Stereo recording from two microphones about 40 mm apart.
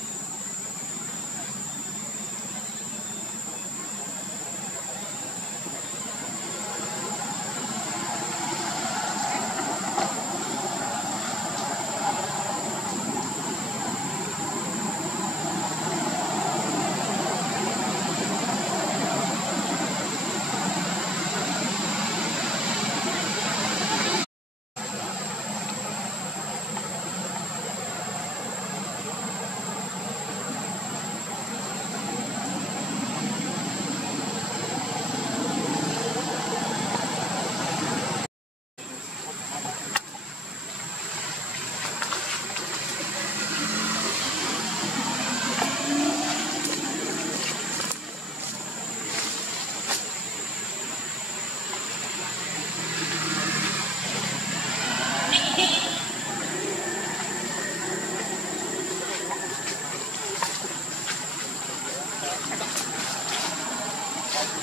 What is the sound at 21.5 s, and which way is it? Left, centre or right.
Vehicle, centre.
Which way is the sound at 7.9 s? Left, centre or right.
Centre.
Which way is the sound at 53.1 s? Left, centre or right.
Right.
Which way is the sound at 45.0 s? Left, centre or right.
Centre.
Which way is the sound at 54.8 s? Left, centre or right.
Centre.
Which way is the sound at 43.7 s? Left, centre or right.
Right.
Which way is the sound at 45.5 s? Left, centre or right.
Centre.